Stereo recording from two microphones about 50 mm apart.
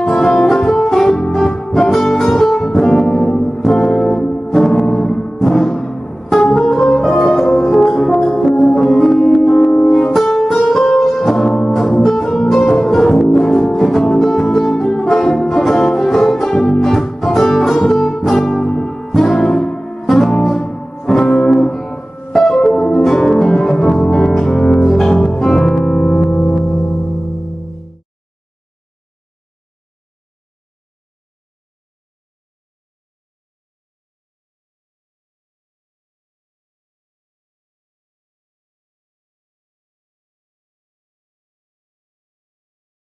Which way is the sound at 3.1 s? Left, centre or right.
Centre.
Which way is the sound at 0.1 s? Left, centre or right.
Centre.